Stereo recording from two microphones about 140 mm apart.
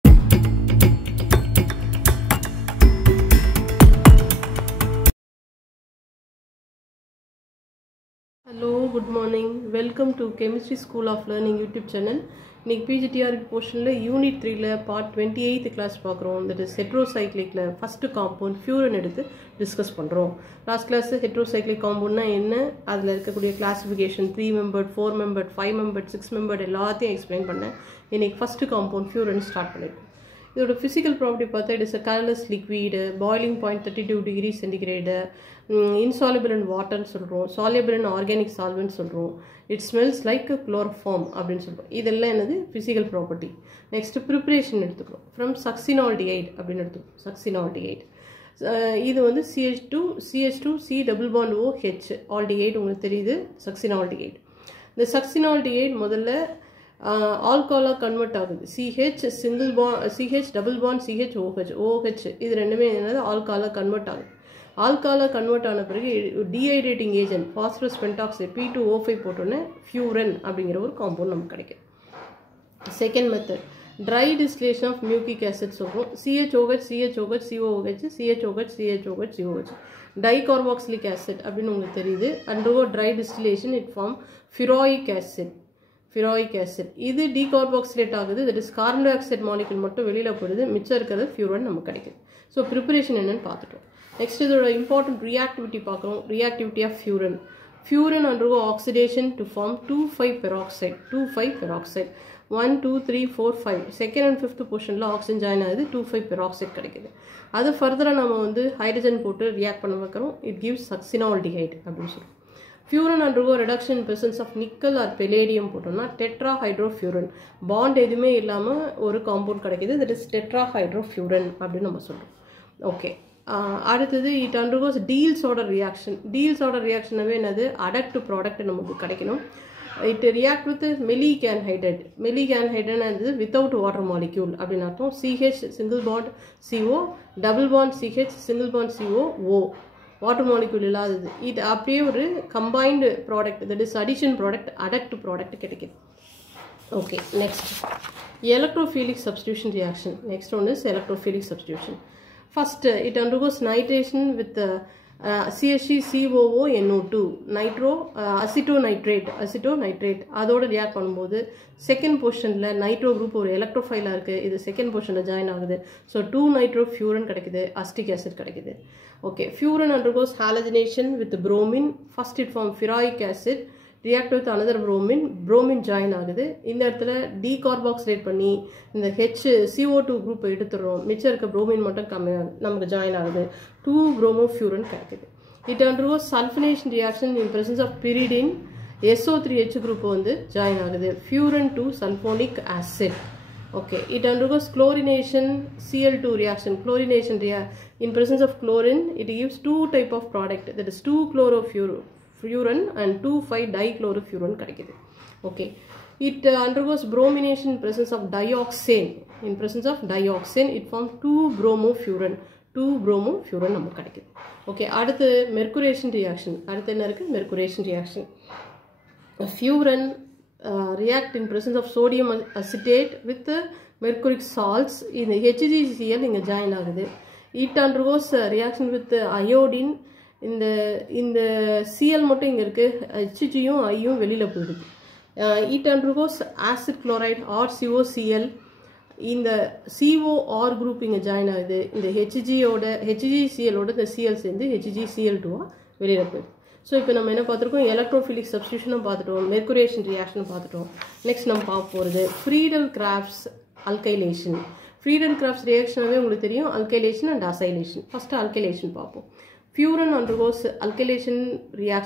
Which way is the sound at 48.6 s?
25° right (ahead or behind).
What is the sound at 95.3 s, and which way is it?
A woman's voice, 25° right (ahead or behind).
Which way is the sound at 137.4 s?
20° right (ahead or behind).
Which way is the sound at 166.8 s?
25° right (ahead or behind).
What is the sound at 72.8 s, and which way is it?
A woman's voice, 25° right (ahead or behind).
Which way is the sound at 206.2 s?
25° right (ahead or behind).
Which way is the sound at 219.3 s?
30° right (ahead or behind).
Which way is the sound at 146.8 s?
25° right (ahead or behind).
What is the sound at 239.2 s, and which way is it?
Speech, 25° right (ahead or behind).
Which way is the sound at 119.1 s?
25° right (ahead or behind).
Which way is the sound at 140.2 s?
20° right (ahead or behind).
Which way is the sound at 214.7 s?
25° right (ahead or behind).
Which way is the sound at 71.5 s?
25° right (ahead or behind).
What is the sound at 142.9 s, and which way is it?
Speech, 25° right (ahead or behind).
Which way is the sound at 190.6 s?
20° right (ahead or behind).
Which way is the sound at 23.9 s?
15° right (ahead or behind).